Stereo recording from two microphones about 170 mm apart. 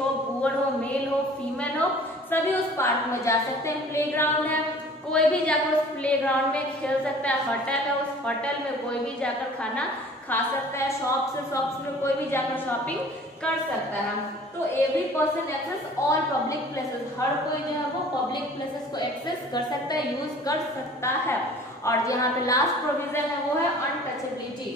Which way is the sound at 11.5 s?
15° left (ahead or behind).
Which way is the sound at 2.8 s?
15° left (ahead or behind).